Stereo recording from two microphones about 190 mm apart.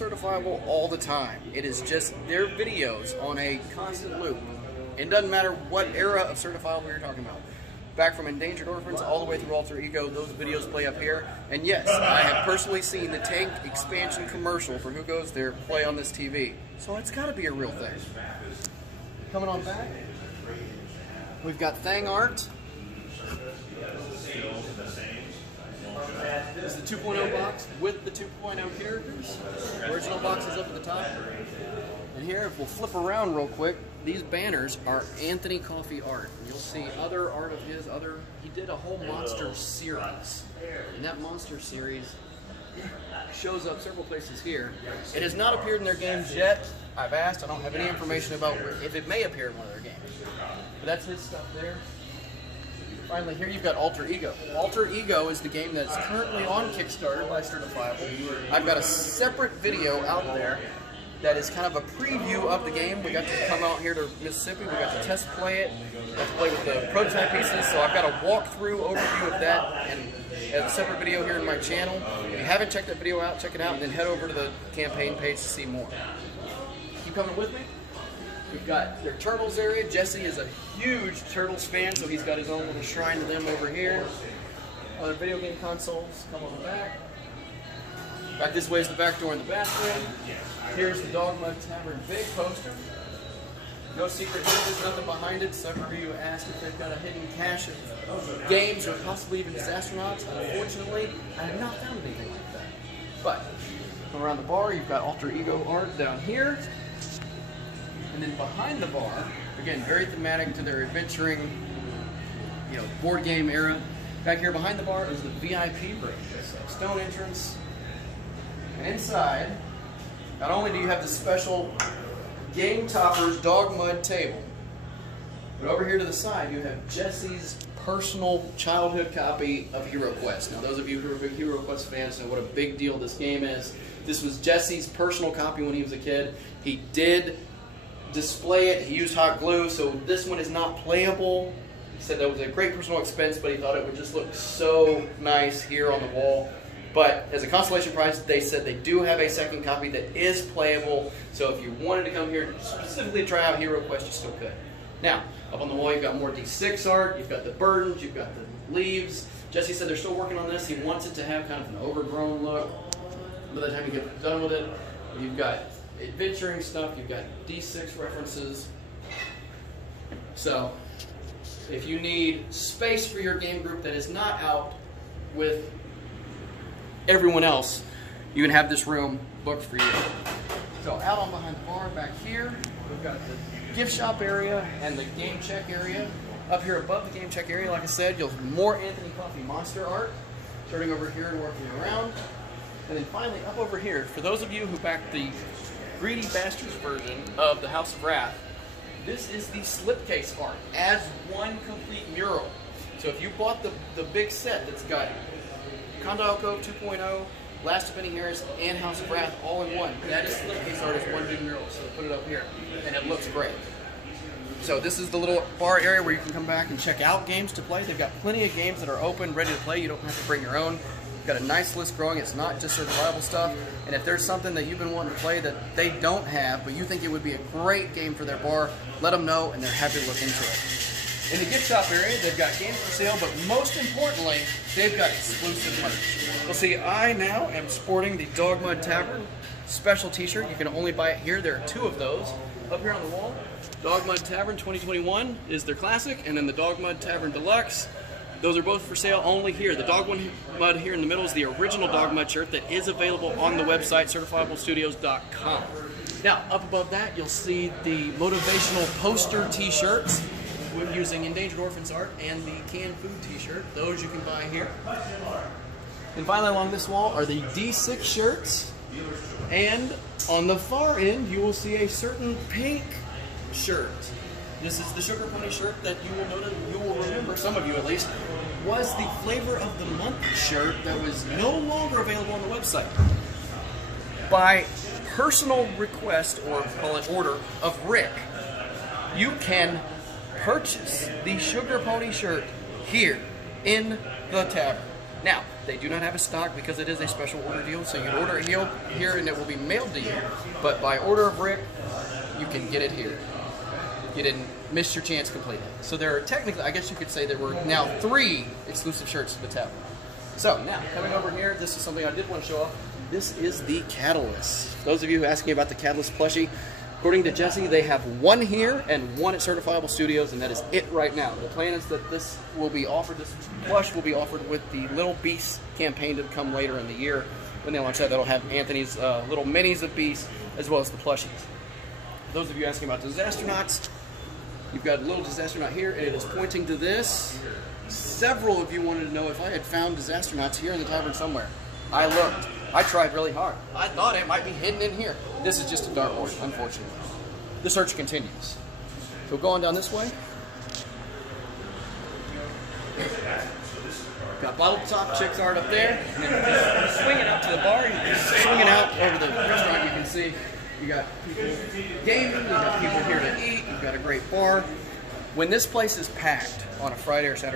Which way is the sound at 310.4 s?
15° right (ahead or behind).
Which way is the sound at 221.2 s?
15° right (ahead or behind).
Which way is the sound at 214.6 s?
Centre (ahead or behind).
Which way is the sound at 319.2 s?
35° right (ahead or behind).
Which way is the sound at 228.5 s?
20° right (ahead or behind).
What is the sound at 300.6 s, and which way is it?
Speech, 5° left (ahead or behind).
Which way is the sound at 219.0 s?
5° left (ahead or behind).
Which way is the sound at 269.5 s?
45° left (ahead or behind).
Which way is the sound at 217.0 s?
30° left (ahead or behind).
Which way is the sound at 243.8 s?
25° right (ahead or behind).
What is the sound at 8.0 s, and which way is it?
Speech, 10° right (ahead or behind).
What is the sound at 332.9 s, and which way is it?
Speech, 30° right (ahead or behind).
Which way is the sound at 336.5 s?
70° right (ahead or behind).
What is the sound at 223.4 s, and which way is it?
Speech, 15° right (ahead or behind).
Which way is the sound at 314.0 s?
45° right (ahead or behind).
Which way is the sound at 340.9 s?
10° right (ahead or behind).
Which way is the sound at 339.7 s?
45° right (ahead or behind).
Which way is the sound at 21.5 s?
5° right (ahead or behind).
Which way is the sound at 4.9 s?
15° right (ahead or behind).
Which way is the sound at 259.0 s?
30° right (ahead or behind).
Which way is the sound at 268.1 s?
35° left (ahead or behind).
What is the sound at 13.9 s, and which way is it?
Speech, 10° right (ahead or behind).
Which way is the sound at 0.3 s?
15° right (ahead or behind).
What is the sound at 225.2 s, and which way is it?
Speech, 20° right (ahead or behind).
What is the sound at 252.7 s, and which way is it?
A man's voice, 40° right (ahead or behind).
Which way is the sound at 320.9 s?
30° right (ahead or behind).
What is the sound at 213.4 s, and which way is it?
Speech, 10° right (ahead or behind).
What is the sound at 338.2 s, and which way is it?
Speech, 60° right (ahead or behind).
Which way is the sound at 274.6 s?
45° left (ahead or behind).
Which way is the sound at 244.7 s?
35° right (ahead or behind).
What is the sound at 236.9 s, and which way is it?
Speech, 10° right (ahead or behind).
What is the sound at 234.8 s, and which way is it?
A man's voice, 20° right (ahead or behind).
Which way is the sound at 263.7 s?
50° right (ahead or behind).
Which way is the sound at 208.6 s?
10° right (ahead or behind).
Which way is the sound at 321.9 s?
15° right (ahead or behind).